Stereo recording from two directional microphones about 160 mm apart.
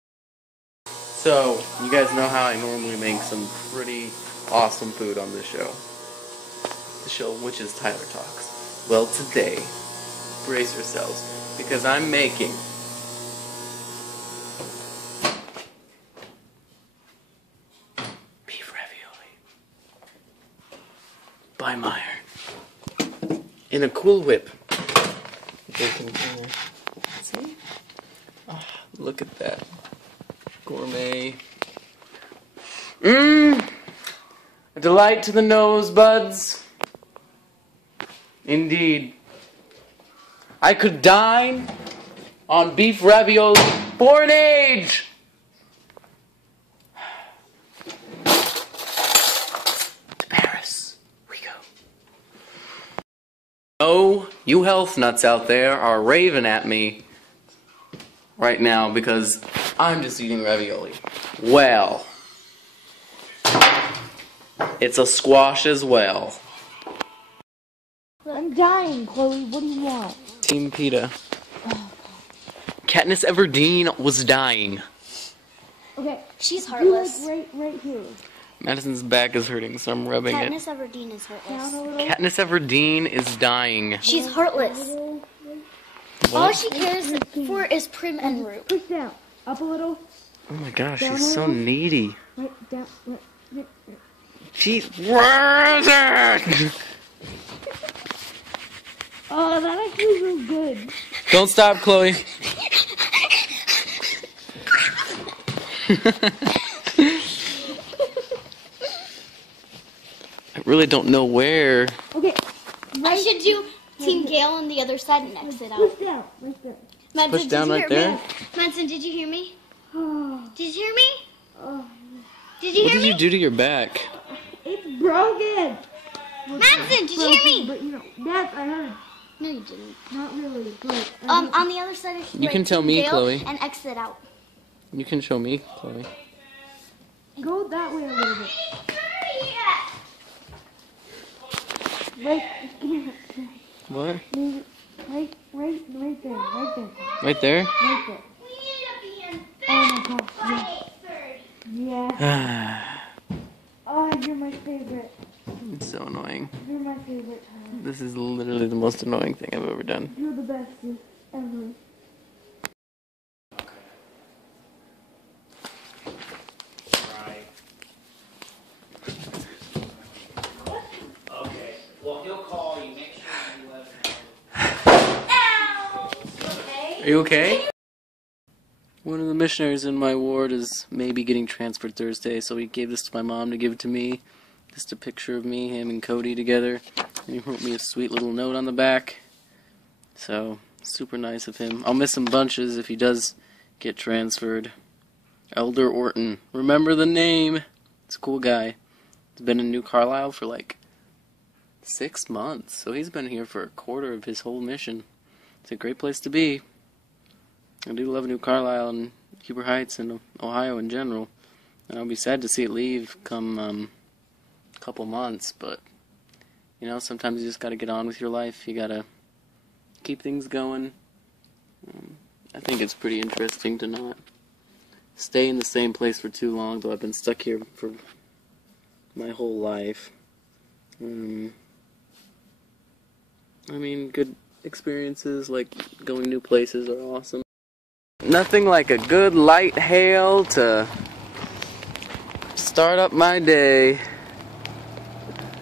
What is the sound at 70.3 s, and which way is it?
Speech, 5° left (ahead or behind).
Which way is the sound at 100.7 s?
10° left (ahead or behind).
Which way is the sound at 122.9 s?
45° right (ahead or behind).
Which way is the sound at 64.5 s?
5° left (ahead or behind).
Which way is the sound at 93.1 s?
30° left (ahead or behind).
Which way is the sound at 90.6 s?
15° right (ahead or behind).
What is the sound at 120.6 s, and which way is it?
A woman's voice, 50° left (ahead or behind).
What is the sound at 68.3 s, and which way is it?
A child's voice, 35° left (ahead or behind).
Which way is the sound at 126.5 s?
50° left (ahead or behind).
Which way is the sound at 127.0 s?
30° left (ahead or behind).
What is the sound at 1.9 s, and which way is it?
Speech, 5° left (ahead or behind).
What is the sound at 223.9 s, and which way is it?
Speech, 30° left (ahead or behind).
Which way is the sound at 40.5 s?
25° left (ahead or behind).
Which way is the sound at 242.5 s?
25° left (ahead or behind).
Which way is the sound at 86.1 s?
Centre (ahead or behind).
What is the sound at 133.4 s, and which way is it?
A woman's voice, 5° left (ahead or behind).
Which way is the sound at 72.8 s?
10° left (ahead or behind).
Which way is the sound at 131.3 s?
Centre (ahead or behind).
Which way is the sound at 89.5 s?
30° left (ahead or behind).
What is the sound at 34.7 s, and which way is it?
A man's voice, 20° left (ahead or behind).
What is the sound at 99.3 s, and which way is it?
Speech, 30° left (ahead or behind).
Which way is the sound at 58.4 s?
15° left (ahead or behind).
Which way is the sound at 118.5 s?
50° left (ahead or behind).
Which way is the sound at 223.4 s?
15° left (ahead or behind).